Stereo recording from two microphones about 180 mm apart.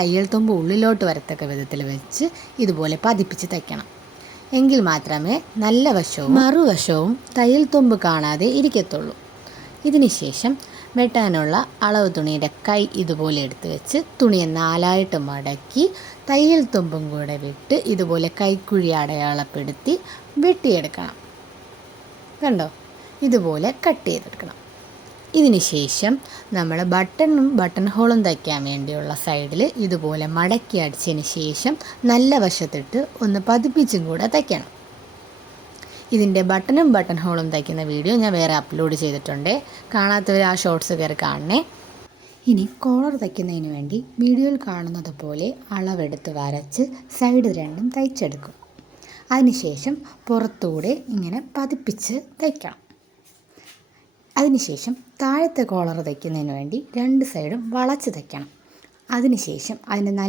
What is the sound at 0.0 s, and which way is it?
A woman's voice, 20° right (ahead or behind).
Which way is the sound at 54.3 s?
20° right (ahead or behind).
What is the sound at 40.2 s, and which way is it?
A woman's voice, 20° right (ahead or behind).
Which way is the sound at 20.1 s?
20° right (ahead or behind).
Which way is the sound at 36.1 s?
20° right (ahead or behind).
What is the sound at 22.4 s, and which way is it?
A woman's voice, 20° right (ahead or behind).